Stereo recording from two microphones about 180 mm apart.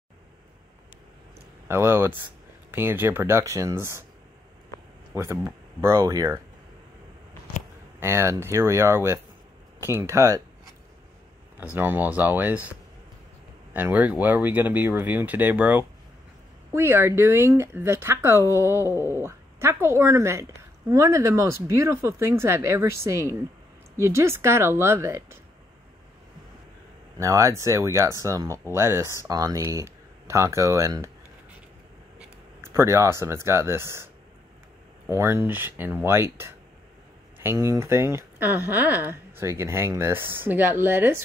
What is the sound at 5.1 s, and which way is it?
Speech, 15° right (ahead or behind).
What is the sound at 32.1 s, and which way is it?
Speech, 15° right (ahead or behind).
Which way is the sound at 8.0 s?
15° right (ahead or behind).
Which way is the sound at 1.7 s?
15° right (ahead or behind).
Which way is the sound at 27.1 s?
15° right (ahead or behind).